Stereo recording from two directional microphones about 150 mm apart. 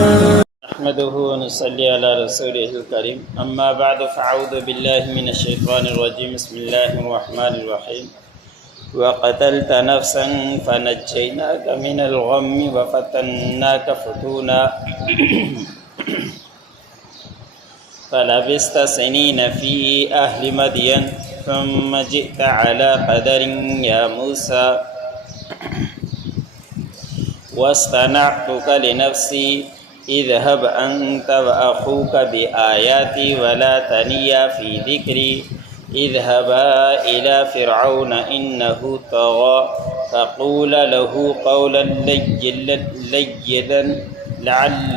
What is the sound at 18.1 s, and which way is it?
A man's voice, 35° right (ahead or behind).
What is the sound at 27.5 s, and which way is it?
A man's voice, 35° right (ahead or behind).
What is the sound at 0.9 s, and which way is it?
A man's voice, 35° right (ahead or behind).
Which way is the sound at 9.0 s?
20° right (ahead or behind).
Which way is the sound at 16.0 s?
35° right (ahead or behind).